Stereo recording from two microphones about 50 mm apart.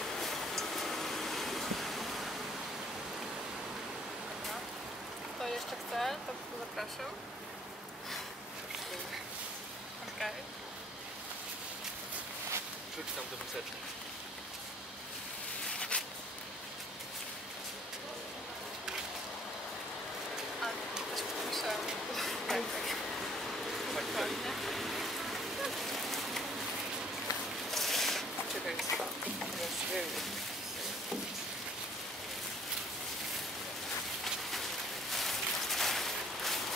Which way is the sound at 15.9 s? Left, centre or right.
Left.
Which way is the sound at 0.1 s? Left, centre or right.
Centre.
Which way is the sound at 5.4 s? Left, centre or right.
Centre.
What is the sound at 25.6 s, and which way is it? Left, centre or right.
Stream, centre.